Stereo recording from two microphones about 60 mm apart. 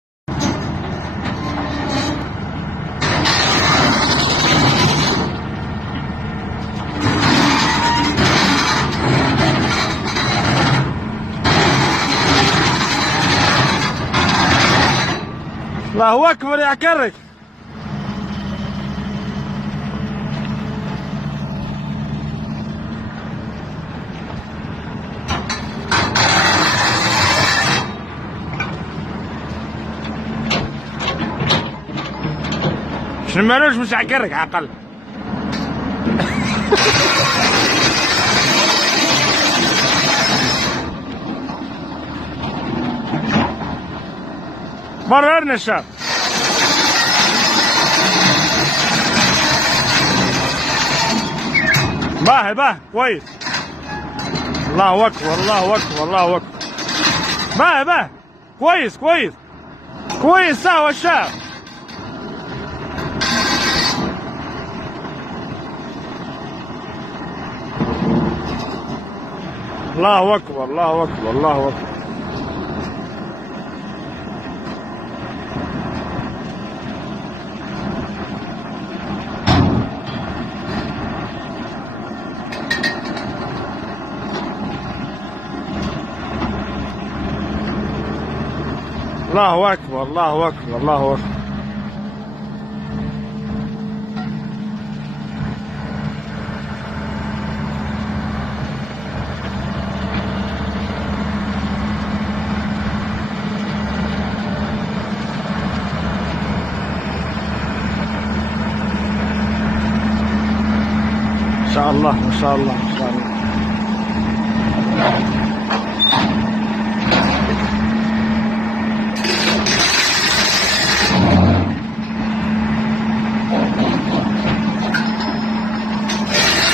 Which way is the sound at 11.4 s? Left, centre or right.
Centre.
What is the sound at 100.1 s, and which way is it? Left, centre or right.
Vehicle, centre.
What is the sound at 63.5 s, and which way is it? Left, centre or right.
Vehicle, centre.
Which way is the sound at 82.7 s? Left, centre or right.
Centre.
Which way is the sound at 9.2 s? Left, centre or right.
Centre.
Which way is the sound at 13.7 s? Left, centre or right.
Centre.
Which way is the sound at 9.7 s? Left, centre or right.
Centre.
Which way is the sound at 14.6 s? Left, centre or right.
Centre.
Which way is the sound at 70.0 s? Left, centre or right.
Centre.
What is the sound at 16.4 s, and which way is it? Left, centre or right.
Speech, centre.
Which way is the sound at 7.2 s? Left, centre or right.
Centre.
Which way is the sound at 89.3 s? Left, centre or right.
Centre.